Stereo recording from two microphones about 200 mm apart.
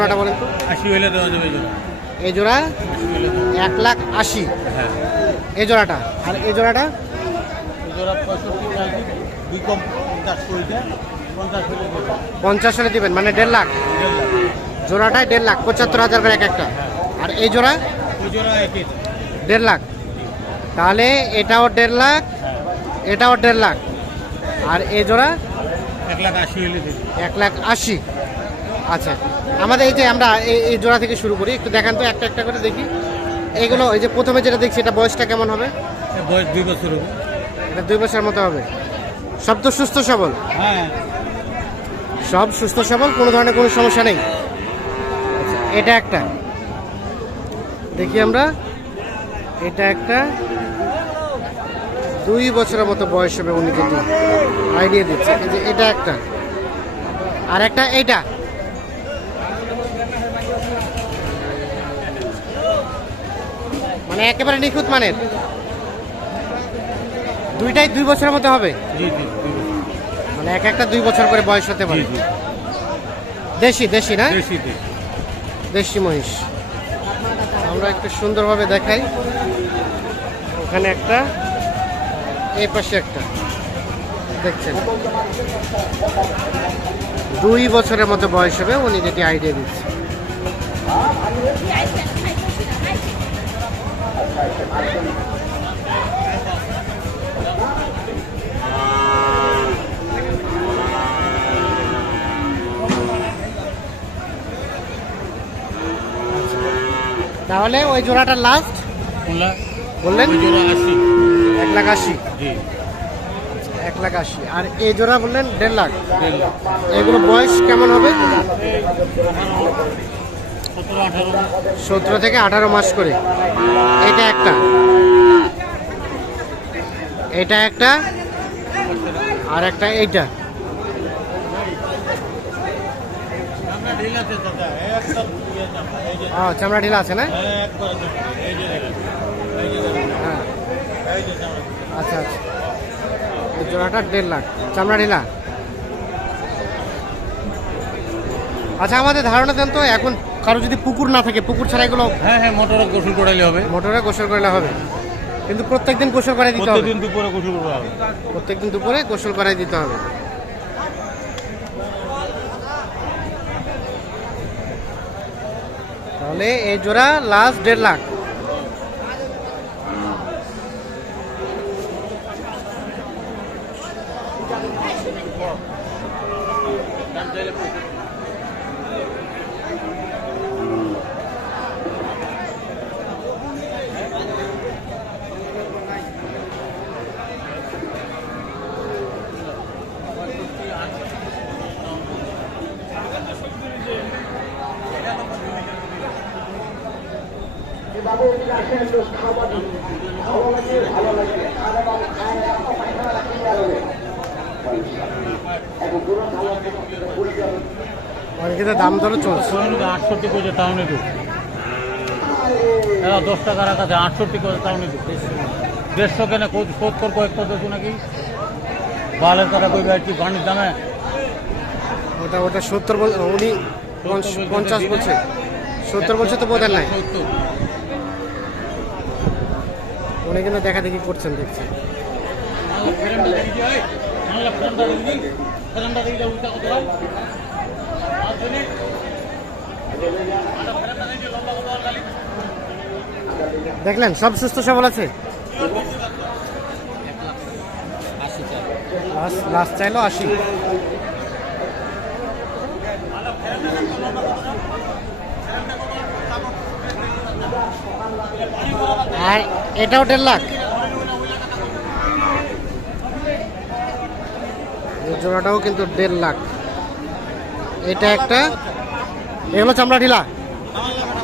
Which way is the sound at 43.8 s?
Centre (ahead or behind).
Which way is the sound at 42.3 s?
10° left (ahead or behind).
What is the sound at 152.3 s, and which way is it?
Speech, 55° right (ahead or behind).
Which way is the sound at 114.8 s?
15° right (ahead or behind).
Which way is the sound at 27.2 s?
Centre (ahead or behind).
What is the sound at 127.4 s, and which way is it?
Speech, 5° left (ahead or behind).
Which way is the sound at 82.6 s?
Centre (ahead or behind).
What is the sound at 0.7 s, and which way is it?
A man's voice, 50° right (ahead or behind).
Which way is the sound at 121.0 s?
45° right (ahead or behind).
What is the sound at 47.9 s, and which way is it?
Speech, 5° right (ahead or behind).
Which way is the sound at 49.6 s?
10° right (ahead or behind).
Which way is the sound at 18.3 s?
60° left (ahead or behind).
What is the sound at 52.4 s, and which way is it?
Speech, centre (ahead or behind).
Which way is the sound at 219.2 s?
15° right (ahead or behind).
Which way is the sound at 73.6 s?
Centre (ahead or behind).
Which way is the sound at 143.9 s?
10° left (ahead or behind).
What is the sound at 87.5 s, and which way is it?
Speech, 5° left (ahead or behind).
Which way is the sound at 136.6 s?
10° left (ahead or behind).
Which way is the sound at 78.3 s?
Centre (ahead or behind).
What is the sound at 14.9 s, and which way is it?
Speech, 10° left (ahead or behind).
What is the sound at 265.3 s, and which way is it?
Speech, 5° left (ahead or behind).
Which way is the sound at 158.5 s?
Centre (ahead or behind).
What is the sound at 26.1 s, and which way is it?
A man's voice, 50° right (ahead or behind).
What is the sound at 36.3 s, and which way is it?
Speech, 55° right (ahead or behind).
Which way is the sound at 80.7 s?
5° right (ahead or behind).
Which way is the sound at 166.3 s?
Centre (ahead or behind).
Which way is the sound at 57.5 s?
10° left (ahead or behind).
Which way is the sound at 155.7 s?
10° right (ahead or behind).